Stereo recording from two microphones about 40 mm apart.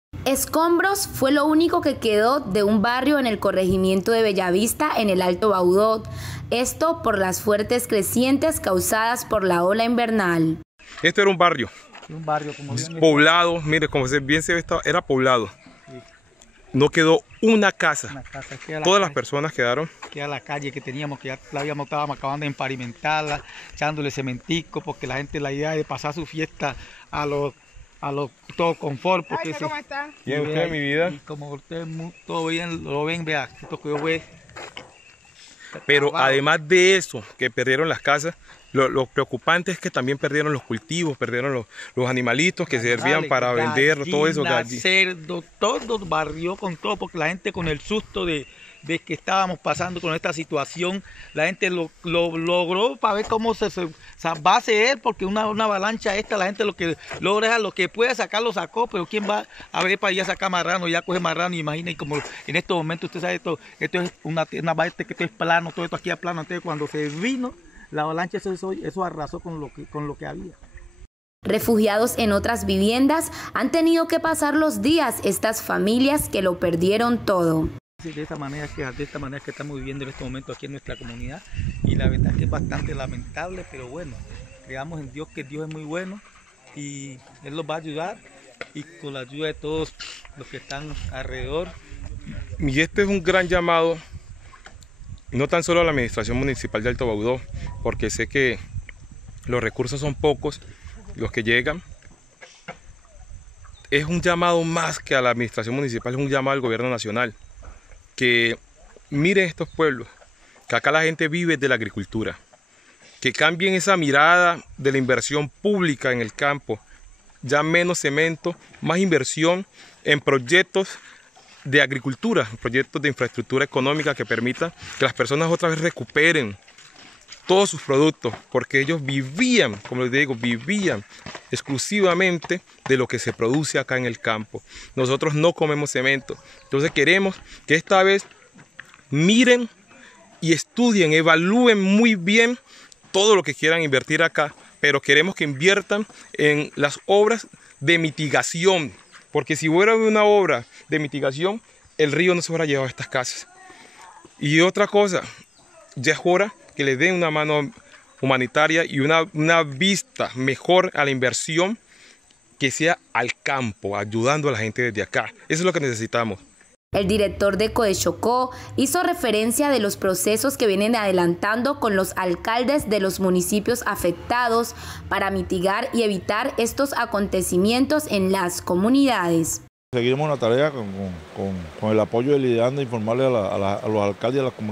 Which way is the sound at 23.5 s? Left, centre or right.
Left.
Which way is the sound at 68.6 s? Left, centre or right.
Centre.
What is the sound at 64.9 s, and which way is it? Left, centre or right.
Speech, left.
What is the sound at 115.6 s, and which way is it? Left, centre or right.
Speech, centre.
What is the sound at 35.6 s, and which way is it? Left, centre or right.
A man's voice, left.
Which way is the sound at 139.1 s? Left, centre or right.
Centre.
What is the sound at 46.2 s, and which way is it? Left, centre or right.
Speech, centre.